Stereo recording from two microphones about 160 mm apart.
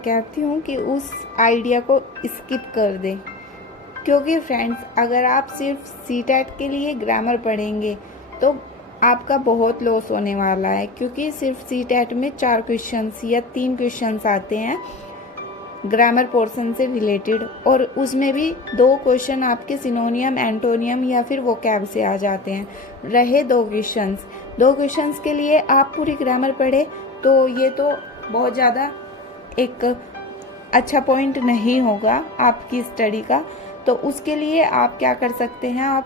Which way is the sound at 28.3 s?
75° left (ahead or behind).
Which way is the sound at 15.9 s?
60° left (ahead or behind).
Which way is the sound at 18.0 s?
55° left (ahead or behind).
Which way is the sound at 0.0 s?
60° left (ahead or behind).